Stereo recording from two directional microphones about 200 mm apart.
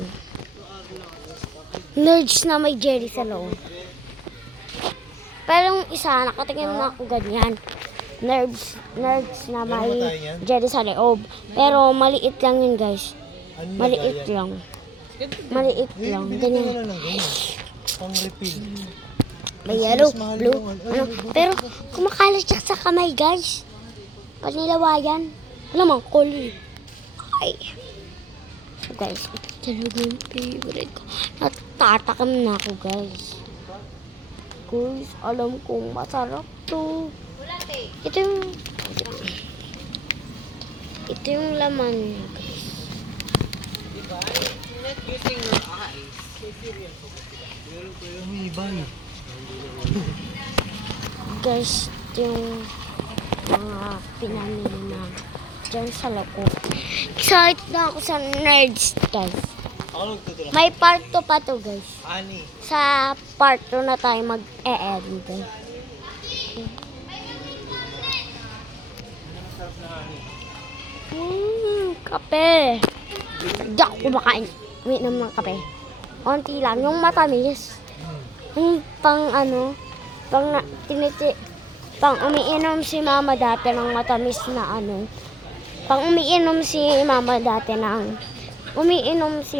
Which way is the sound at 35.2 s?
5° right (ahead or behind).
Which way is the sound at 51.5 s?
35° right (ahead or behind).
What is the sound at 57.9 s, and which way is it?
Speech, 15° right (ahead or behind).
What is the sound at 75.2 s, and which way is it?
Speech, 25° left (ahead or behind).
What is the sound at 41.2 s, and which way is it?
Speech, 45° right (ahead or behind).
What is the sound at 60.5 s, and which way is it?
Speech, 5° right (ahead or behind).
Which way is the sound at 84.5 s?
15° right (ahead or behind).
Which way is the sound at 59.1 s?
25° right (ahead or behind).